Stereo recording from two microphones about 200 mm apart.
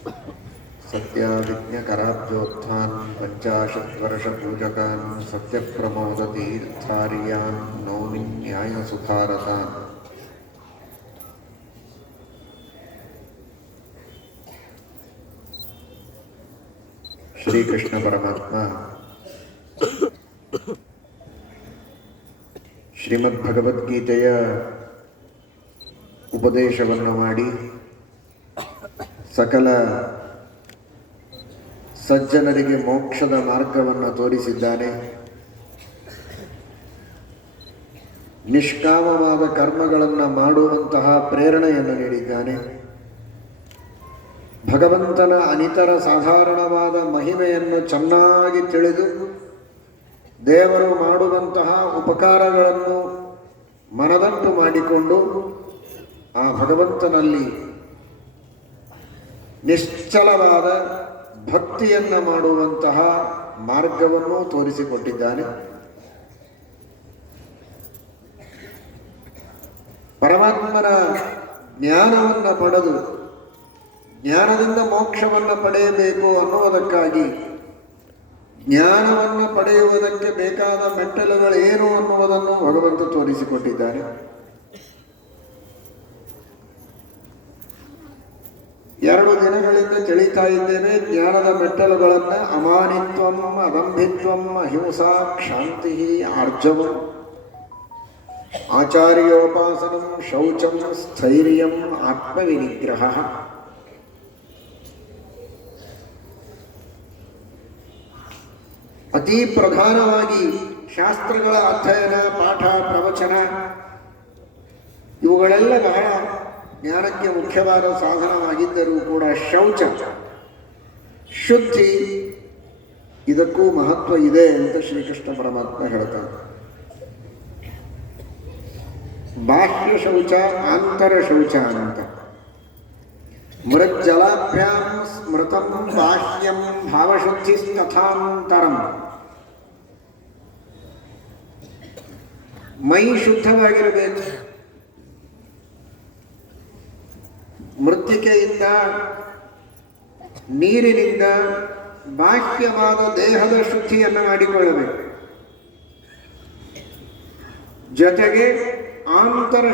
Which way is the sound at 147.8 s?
40° right (ahead or behind).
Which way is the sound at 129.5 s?
45° right (ahead or behind).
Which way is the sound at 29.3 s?
45° right (ahead or behind).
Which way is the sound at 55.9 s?
45° right (ahead or behind).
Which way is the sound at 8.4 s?
45° right (ahead or behind).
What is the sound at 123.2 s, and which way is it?
A man's voice, 40° right (ahead or behind).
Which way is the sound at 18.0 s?
45° right (ahead or behind).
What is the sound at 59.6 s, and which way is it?
A man's voice, 45° right (ahead or behind).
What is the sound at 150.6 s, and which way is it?
A man's voice, 45° right (ahead or behind).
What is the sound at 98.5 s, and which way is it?
A man's voice, 40° right (ahead or behind).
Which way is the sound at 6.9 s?
45° right (ahead or behind).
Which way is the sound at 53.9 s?
45° right (ahead or behind).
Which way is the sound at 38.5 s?
45° right (ahead or behind).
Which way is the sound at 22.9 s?
45° right (ahead or behind).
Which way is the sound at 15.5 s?
40° left (ahead or behind).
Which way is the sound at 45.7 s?
45° right (ahead or behind).